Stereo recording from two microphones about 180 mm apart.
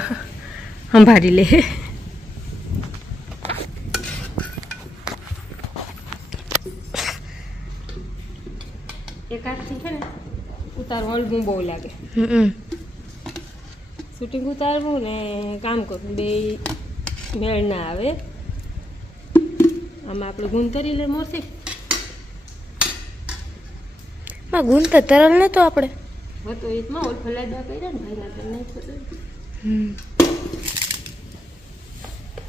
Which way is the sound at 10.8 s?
25° left (ahead or behind).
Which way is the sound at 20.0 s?
35° left (ahead or behind).